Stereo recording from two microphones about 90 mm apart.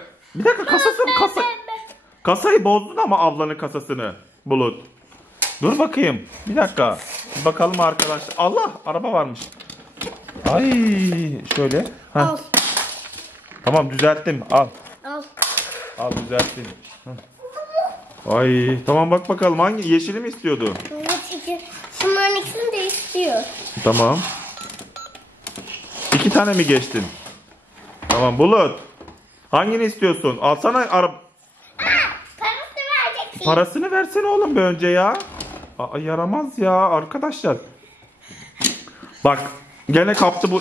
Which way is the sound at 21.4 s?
20° left (ahead or behind).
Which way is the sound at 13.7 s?
15° left (ahead or behind).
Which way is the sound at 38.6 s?
15° left (ahead or behind).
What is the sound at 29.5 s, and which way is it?
A man's voice, 20° left (ahead or behind).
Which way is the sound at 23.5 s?
20° right (ahead or behind).